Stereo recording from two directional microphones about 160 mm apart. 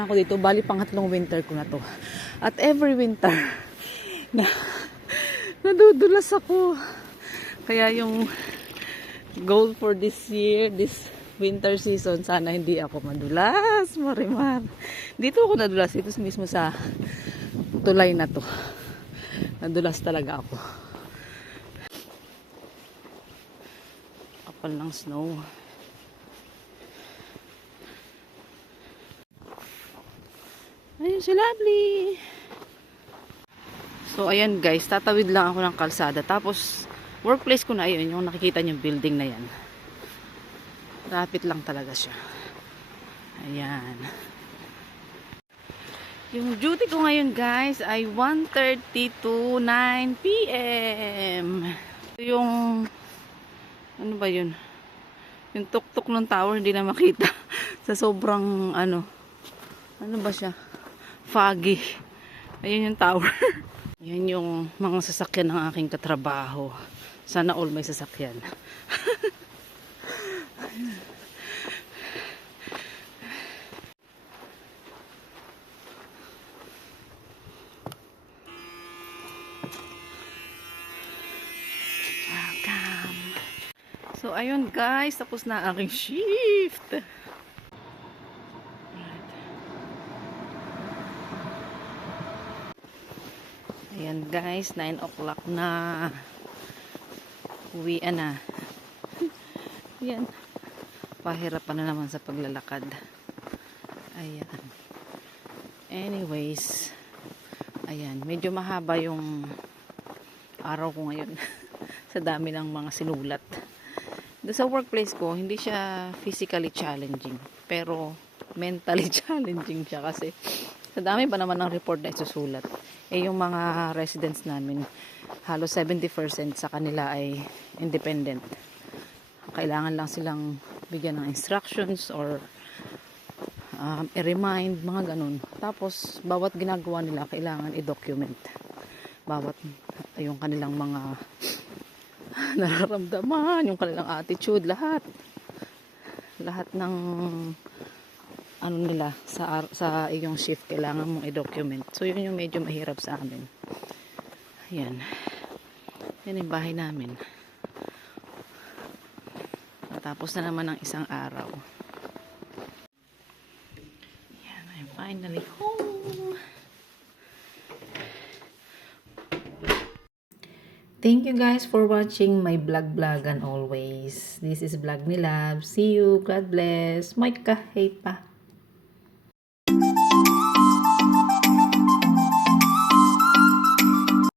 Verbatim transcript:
Ako dito, bali pangatlong winter ko na to. At every winter, na, nadudulas ako. Kaya yung goal for this year, this winter season, sana hindi ako madulas, Marimar. Dito ako nadulas, dito mismo sa tulay na to. Nadulas talaga ako. Kapal ng snow. Ayun si Lovely. So ayan guys, tatawid lang ako ng kalsada. Tapos workplace ko na ayun, yung nakikita niyong building na yan. Rapid lang talaga siya. Ayan. Yung duty ko ngayon guys ay one thirty to nine p m Yung ano ba yun? Yung tuktok ng tower hindi na makita. Sa sobrang ano. Ano ba siya? Foggy. Ayun yung tower. Yan yung mga sasakyan ng aking katrabaho. Sana all may sasakyan. Welcome. So ayun guys, tapos na aking shift. Ayan guys, nine o'clock na. Uwian na. Ayan. Pahirapan na naman sa paglalakad. Ayan. Anyways. Ayan. Medyo mahaba yung araw ko ngayon. Sa dami ng mga sinulat. Doon sa workplace ko, hindi siya physically challenging. Pero mentally challenging siya kasi sa dami pa naman ng report na isusulat. Eh yung mga residents namin, halos seventy percent sa kanila ay independent. Kailangan lang silang bigyan ng instructions or um, i-remind, mga ganun. Tapos, bawat ginagawa nila, kailangan i-document. Bawat yung kanilang mga nararamdaman, yung kanilang attitude, lahat. Lahat ng ano nila sa sa iyong shift kailangan mong i-document. So yun yung medyo mahirap sa amin. Ayan. Yan yung bahay namin. Tapos na naman ng isang araw. Ayan, I'm finally home. Thank you guys for watching my vlog vlog and always. This is Vlog ni Love. See you. God bless. Moika, hey pa.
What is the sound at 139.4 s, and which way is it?
Speech, centre (ahead or behind).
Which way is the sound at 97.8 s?
Centre (ahead or behind).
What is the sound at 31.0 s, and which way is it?
Speech, 5° left (ahead or behind).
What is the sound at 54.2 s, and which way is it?
Speech, centre (ahead or behind).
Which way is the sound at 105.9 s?
5° left (ahead or behind).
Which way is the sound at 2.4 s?
15° left (ahead or behind).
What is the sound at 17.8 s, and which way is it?
Speech, 20° left (ahead or behind).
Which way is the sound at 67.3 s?
10° left (ahead or behind).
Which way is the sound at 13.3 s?
15° left (ahead or behind).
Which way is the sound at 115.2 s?
5° left (ahead or behind).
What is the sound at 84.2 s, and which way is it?
Speech, 5° left (ahead or behind).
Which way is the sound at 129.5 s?
10° left (ahead or behind).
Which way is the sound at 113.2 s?
15° left (ahead or behind).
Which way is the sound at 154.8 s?
5° left (ahead or behind).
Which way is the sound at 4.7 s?
20° left (ahead or behind).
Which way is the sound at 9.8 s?
35° left (ahead or behind).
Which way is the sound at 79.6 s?
Centre (ahead or behind).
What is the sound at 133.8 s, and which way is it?
Speech, 10° left (ahead or behind).